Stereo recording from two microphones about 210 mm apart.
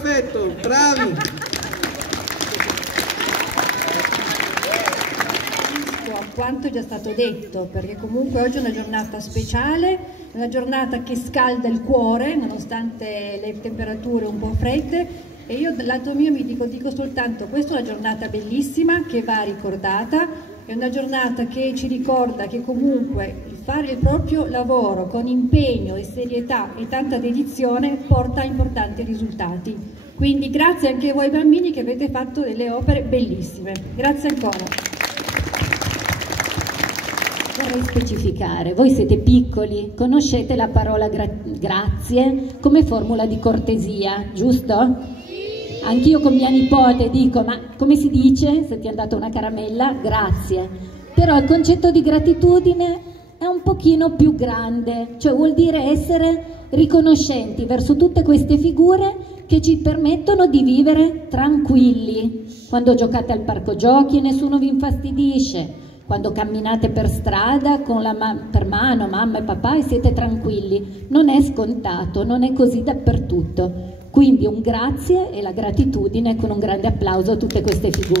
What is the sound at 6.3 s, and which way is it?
A woman's voice, 35° left (ahead or behind).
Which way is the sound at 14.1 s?
40° left (ahead or behind).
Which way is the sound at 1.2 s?
55° left (ahead or behind).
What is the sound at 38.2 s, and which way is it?
A man's voice, 30° left (ahead or behind).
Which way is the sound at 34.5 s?
50° left (ahead or behind).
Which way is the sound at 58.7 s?
25° left (ahead or behind).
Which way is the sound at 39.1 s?
30° left (ahead or behind).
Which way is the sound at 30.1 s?
30° left (ahead or behind).